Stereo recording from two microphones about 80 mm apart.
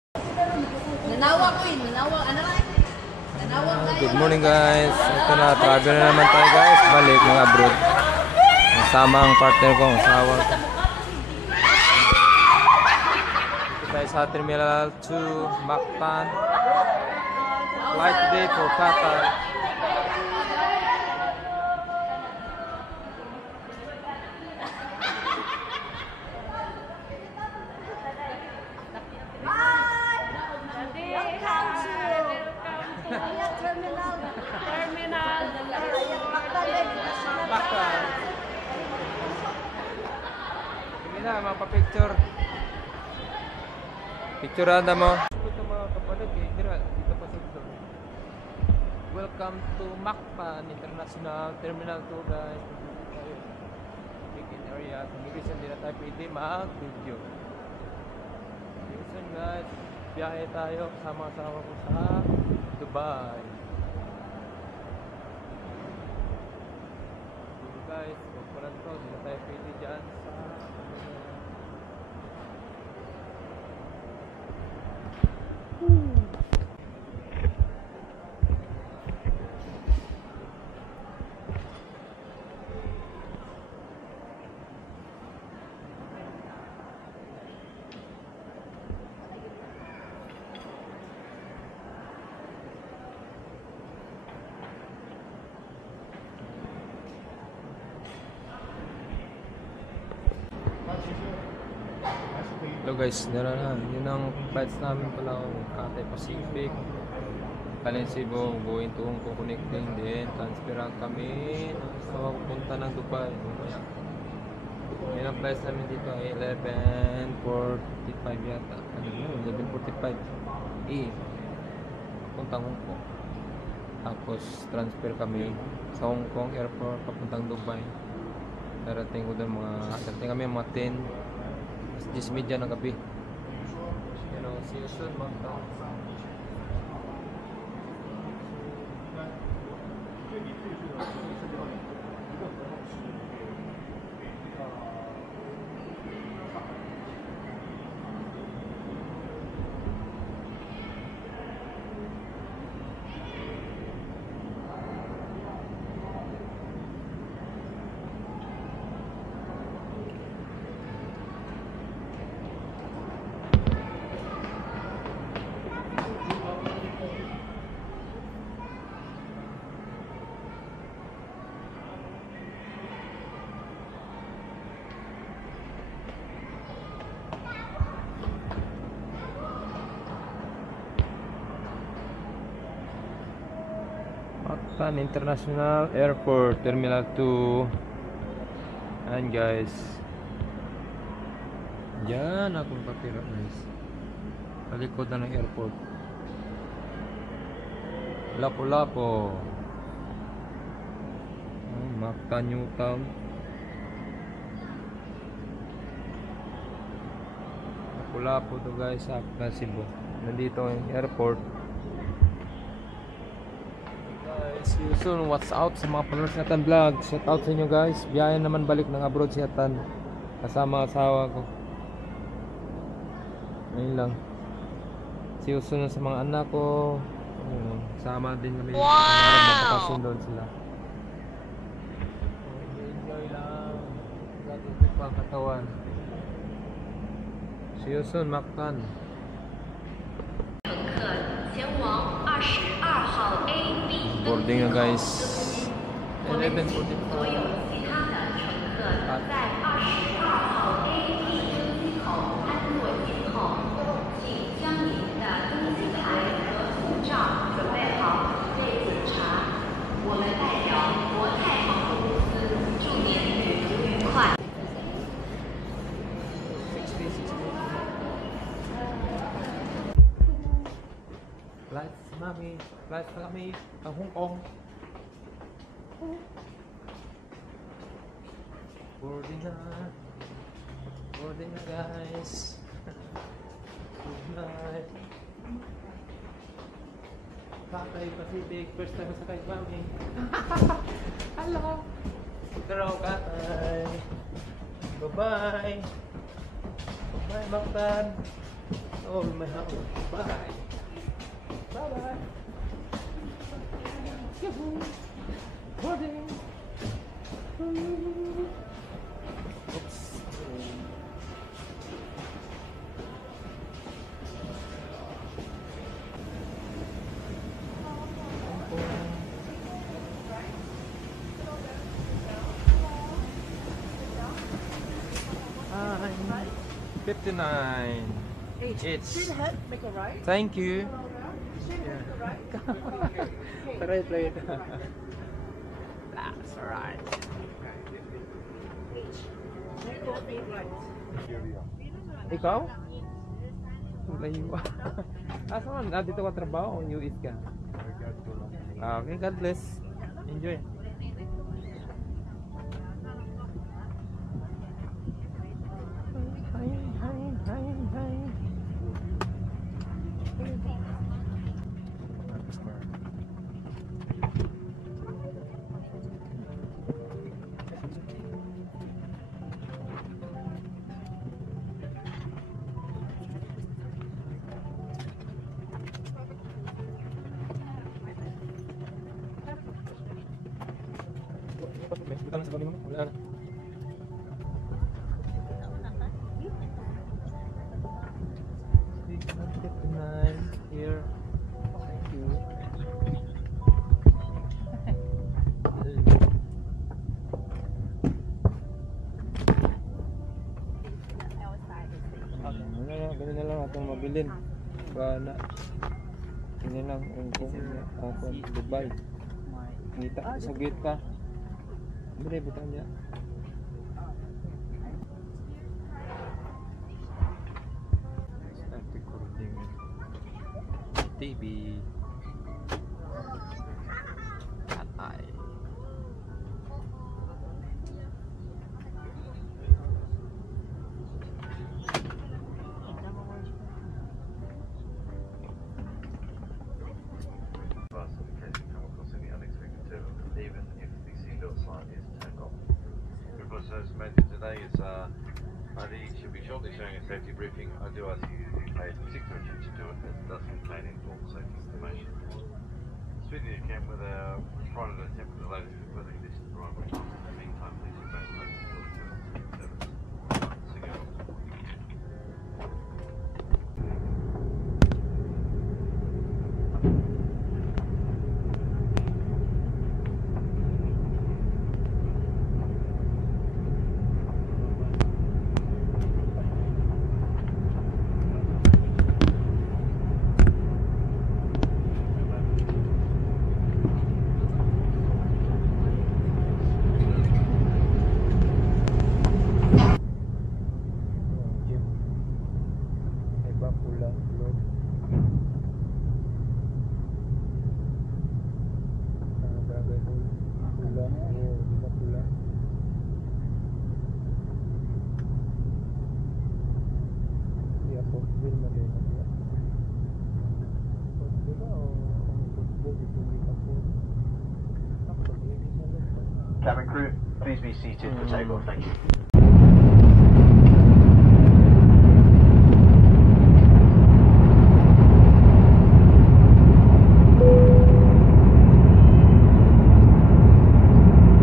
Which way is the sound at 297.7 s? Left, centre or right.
Centre.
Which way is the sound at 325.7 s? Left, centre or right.
Centre.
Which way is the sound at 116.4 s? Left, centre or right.
Centre.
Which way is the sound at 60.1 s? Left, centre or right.
Centre.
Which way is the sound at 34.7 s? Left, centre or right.
Centre.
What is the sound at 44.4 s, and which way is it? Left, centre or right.
A man's voice, centre.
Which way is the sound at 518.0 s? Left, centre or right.
Centre.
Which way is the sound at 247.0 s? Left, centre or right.
Centre.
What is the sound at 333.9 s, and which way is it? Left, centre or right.
Speech, centre.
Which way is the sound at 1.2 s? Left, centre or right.
Left.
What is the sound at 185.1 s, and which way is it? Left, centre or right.
Speech, centre.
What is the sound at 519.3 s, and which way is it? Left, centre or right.
Vehicle, centre.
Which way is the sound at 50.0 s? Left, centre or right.
Centre.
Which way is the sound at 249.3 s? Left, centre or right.
Centre.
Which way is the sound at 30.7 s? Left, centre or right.
Centre.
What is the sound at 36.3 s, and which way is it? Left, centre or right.
Chatter, centre.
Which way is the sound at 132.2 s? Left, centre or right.
Centre.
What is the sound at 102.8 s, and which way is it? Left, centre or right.
Speech, centre.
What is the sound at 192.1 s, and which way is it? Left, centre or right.
Speech, centre.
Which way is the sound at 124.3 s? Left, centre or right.
Centre.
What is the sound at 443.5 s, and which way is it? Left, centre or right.
Speech, centre.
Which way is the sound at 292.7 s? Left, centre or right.
Centre.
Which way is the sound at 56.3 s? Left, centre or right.
Centre.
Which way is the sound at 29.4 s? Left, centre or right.
Right.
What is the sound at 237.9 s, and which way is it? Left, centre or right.
Speech, centre.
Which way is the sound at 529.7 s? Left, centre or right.
Centre.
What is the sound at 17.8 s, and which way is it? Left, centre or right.
Speech, centre.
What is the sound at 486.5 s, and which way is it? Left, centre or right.
Vehicle, centre.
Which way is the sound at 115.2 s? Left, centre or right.
Centre.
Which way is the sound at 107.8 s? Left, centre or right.
Centre.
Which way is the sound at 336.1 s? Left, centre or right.
Centre.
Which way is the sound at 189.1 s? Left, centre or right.
Centre.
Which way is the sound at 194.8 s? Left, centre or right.
Centre.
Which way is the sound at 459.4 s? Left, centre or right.
Right.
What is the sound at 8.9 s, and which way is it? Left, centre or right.
Speech, centre.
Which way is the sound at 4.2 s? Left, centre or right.
Centre.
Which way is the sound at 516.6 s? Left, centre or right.
Centre.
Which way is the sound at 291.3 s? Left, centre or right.
Centre.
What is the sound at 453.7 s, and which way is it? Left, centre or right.
Speech, centre.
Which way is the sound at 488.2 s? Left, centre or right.
Centre.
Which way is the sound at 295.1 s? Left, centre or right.
Centre.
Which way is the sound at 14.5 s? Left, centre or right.
Centre.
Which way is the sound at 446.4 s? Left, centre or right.
Centre.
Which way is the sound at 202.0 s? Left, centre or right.
Centre.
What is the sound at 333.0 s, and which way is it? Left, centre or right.
Speech, centre.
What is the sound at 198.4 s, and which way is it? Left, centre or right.
Speech, centre.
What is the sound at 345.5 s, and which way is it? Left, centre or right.
Speech, centre.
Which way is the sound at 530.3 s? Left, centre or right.
Centre.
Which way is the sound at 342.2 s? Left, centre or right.
Centre.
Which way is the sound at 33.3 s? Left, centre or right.
Centre.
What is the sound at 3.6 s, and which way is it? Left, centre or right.
Speech, left.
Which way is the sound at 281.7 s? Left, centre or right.
Centre.